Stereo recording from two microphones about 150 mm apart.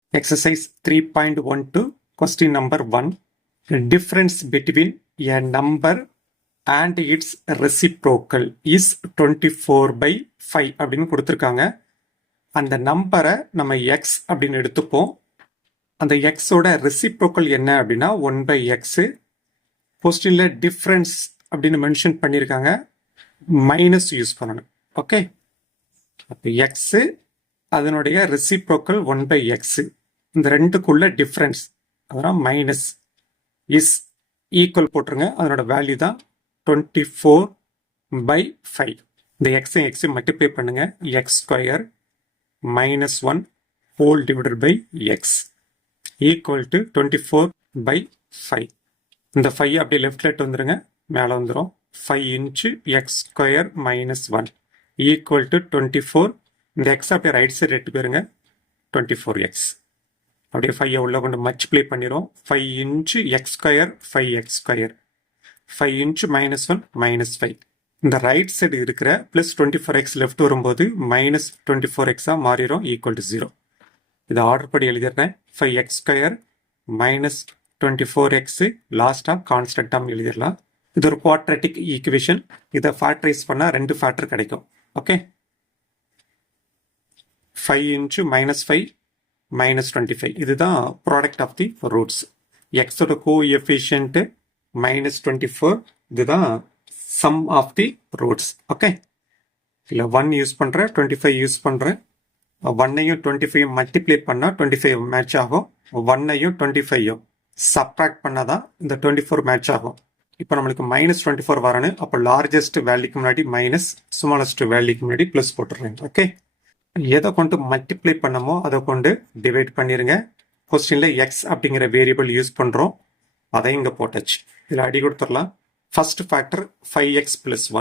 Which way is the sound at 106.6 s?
20° left (ahead or behind).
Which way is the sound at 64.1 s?
30° left (ahead or behind).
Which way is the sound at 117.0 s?
25° left (ahead or behind).